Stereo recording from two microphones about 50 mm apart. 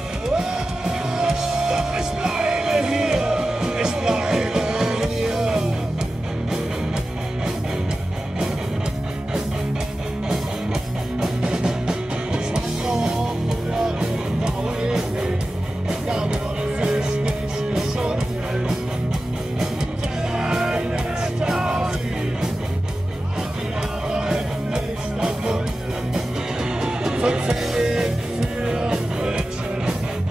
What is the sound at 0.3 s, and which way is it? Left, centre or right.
Music, centre.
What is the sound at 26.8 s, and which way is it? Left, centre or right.
Music, centre.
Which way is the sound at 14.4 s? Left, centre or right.
Centre.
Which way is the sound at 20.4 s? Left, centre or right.
Centre.